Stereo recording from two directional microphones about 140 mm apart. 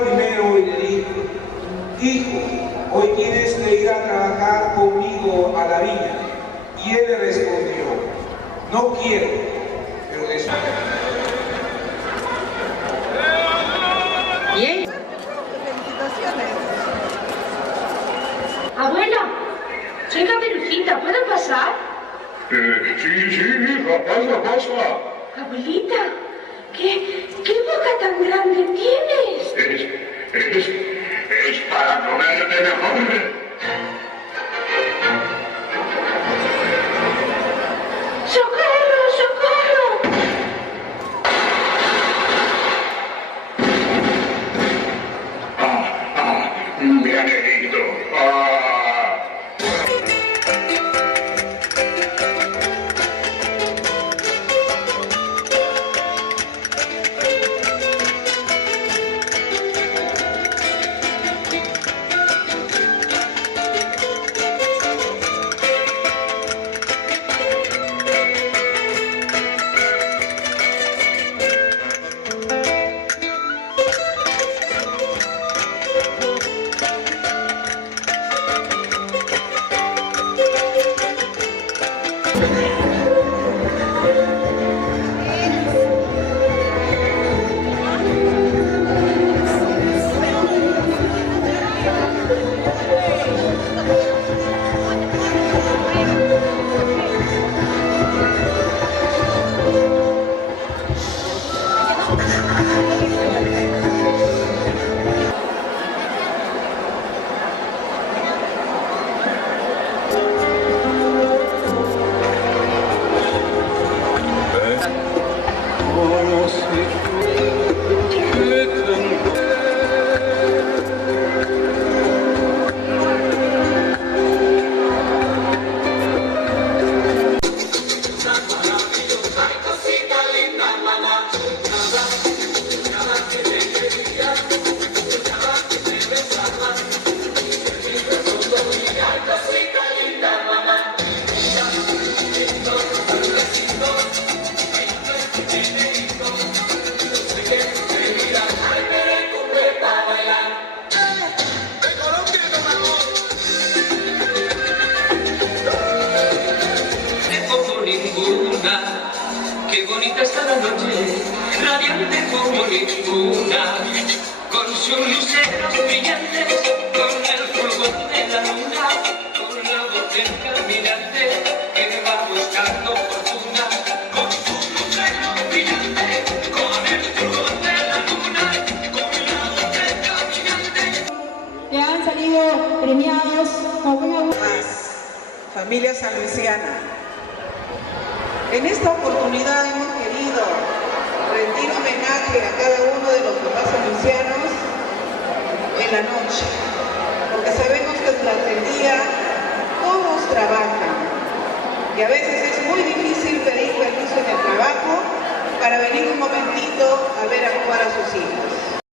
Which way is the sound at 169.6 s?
15° right (ahead or behind).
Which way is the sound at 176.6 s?
Centre (ahead or behind).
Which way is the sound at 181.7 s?
25° left (ahead or behind).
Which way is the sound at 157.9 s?
5° right (ahead or behind).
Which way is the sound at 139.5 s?
30° right (ahead or behind).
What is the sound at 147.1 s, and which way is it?
Music, 25° right (ahead or behind).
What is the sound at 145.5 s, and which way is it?
Music, 25° right (ahead or behind).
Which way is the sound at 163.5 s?
10° right (ahead or behind).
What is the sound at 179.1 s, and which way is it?
Music, 5° right (ahead or behind).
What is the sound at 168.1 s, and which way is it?
Music, 15° right (ahead or behind).